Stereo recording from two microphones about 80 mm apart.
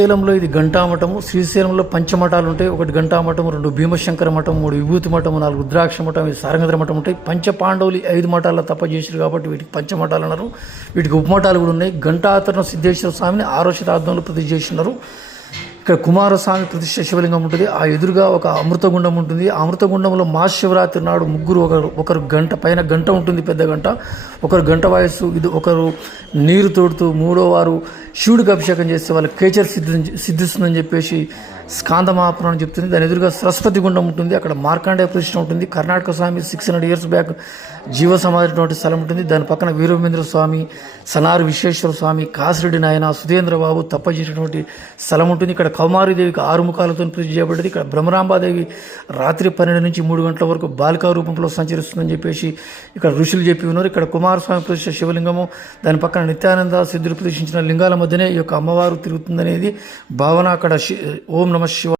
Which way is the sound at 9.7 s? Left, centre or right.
Right.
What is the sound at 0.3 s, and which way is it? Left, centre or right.
A man's voice, right.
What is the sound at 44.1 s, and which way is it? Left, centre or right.
A man's voice, right.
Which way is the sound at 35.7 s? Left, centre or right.
Right.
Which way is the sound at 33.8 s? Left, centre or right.
Right.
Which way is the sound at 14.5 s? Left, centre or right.
Right.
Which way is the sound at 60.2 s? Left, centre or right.
Right.